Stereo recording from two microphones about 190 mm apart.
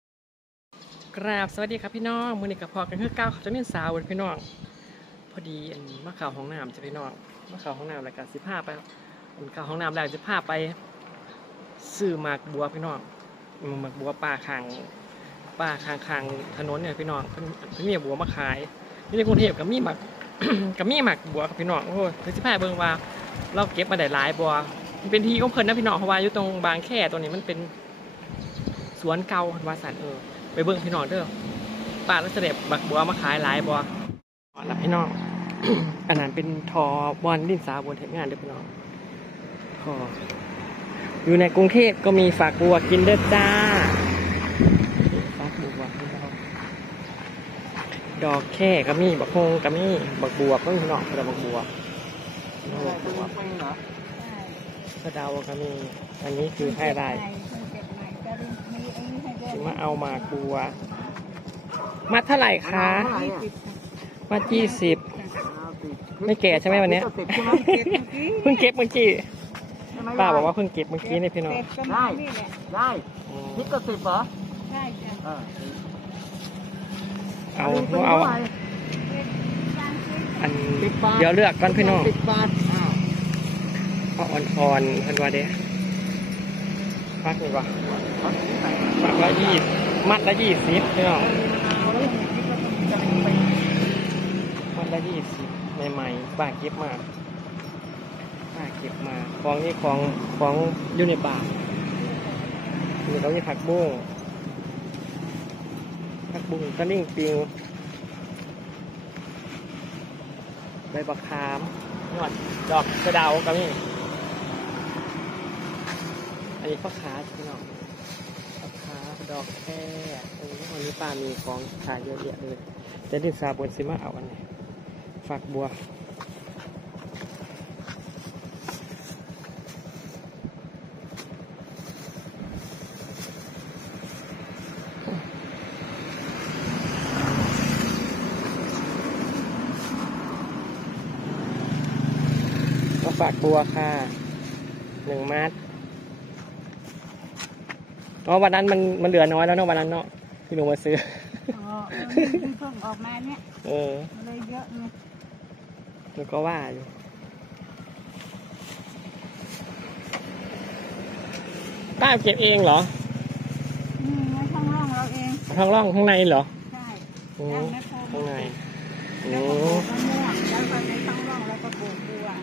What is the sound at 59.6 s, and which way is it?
Speech, 10° right (ahead or behind).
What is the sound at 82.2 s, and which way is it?
Speech, 35° right (ahead or behind).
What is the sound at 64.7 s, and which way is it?
Dog, centre (ahead or behind).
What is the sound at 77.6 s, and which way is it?
Speech, 10° right (ahead or behind).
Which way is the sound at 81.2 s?
Centre (ahead or behind).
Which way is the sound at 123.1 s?
20° right (ahead or behind).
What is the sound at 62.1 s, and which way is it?
Speech, 10° right (ahead or behind).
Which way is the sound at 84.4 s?
10° right (ahead or behind).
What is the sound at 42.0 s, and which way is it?
Speech, 20° right (ahead or behind).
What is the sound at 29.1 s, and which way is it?
Speech, 5° right (ahead or behind).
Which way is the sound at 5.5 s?
5° right (ahead or behind).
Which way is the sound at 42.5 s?
5° right (ahead or behind).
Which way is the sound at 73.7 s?
15° right (ahead or behind).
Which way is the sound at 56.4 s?
10° right (ahead or behind).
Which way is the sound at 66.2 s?
10° right (ahead or behind).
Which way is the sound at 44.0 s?
45° right (ahead or behind).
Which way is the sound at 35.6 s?
20° right (ahead or behind).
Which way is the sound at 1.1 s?
Centre (ahead or behind).